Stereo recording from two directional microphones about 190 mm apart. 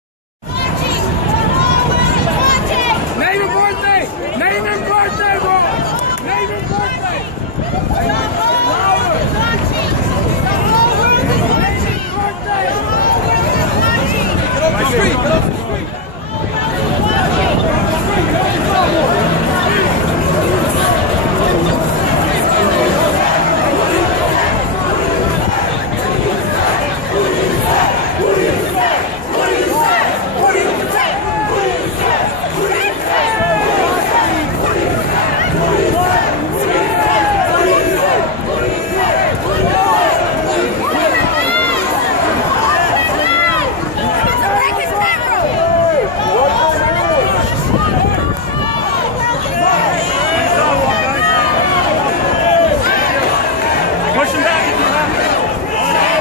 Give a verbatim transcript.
Name your birthday! Name your birthday, bro! Name your birthday! Get off the street! Get off the street! Push him back if you have to.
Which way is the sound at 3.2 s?
55° left (ahead or behind).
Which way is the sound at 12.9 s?
50° left (ahead or behind).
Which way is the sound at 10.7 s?
50° left (ahead or behind).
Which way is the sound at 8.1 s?
55° left (ahead or behind).